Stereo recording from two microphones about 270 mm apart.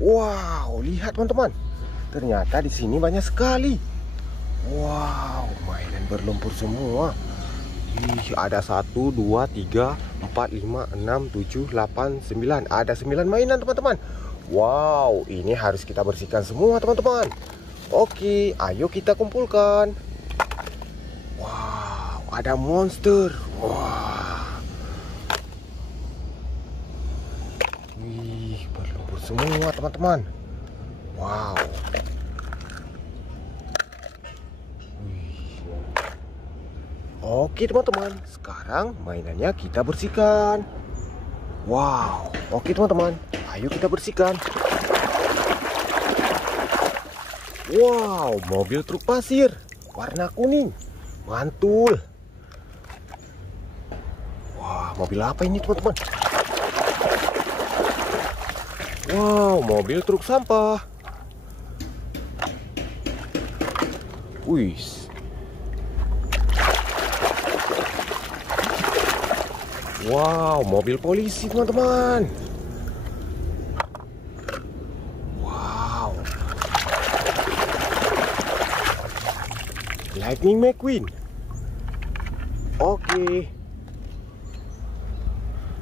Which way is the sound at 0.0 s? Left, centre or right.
Centre.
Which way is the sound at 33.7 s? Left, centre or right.
Left.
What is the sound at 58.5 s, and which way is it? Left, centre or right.
Speech, centre.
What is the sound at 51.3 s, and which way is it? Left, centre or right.
Speech, centre.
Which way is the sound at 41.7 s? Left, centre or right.
Centre.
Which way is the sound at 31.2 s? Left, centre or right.
Centre.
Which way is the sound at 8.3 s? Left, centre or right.
Centre.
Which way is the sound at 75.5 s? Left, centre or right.
Centre.